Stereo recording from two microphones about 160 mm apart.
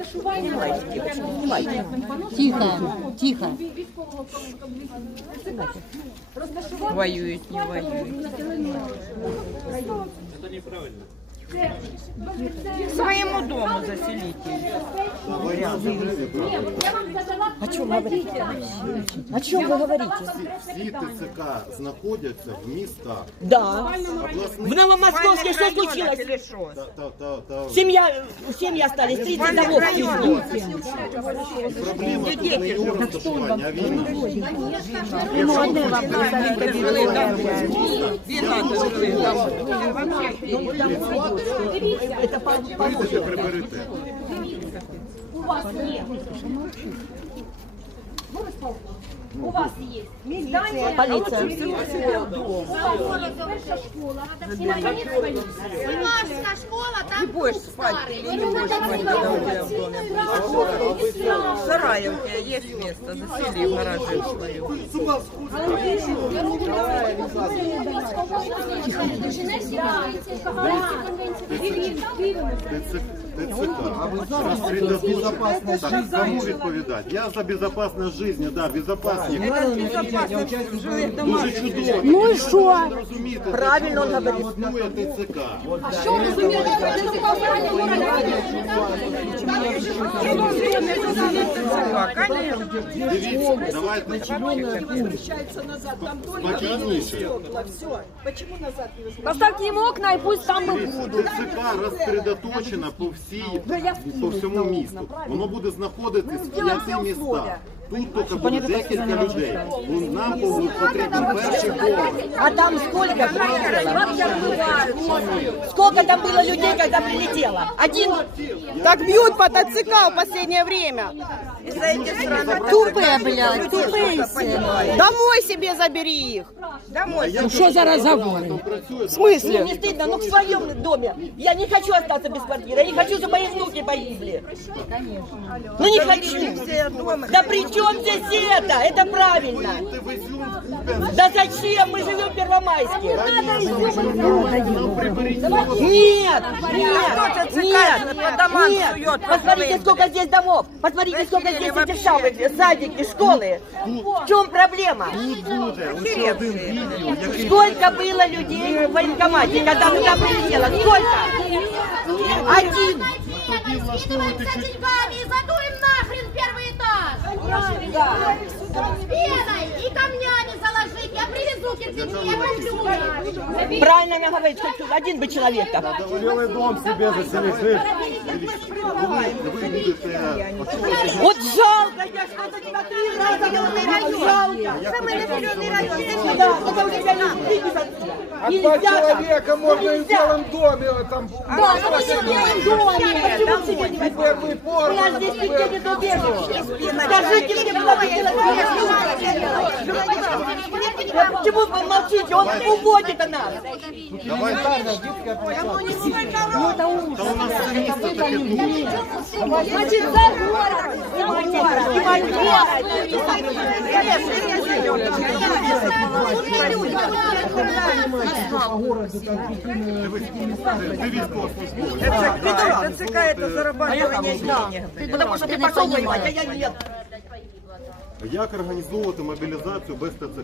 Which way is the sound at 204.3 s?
Centre (ahead or behind).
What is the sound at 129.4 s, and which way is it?
Speech, 25° right (ahead or behind).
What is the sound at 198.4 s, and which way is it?
Speech, centre (ahead or behind).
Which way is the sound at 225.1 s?
10° right (ahead or behind).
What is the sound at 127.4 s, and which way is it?
Speech, 45° right (ahead or behind).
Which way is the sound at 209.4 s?
15° left (ahead or behind).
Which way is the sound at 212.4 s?
25° left (ahead or behind).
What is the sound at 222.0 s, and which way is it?
Speech, 15° left (ahead or behind).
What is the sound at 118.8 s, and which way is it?
Speech, 15° right (ahead or behind).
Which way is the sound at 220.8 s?
10° right (ahead or behind).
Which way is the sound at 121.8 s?
15° left (ahead or behind).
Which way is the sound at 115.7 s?
30° right (ahead or behind).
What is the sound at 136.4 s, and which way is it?
Speech, 20° left (ahead or behind).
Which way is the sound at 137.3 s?
40° right (ahead or behind).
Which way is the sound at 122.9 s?
25° right (ahead or behind).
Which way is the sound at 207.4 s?
5° left (ahead or behind).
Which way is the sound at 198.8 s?
20° left (ahead or behind).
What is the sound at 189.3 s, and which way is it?
Speech, 15° left (ahead or behind).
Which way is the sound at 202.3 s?
5° left (ahead or behind).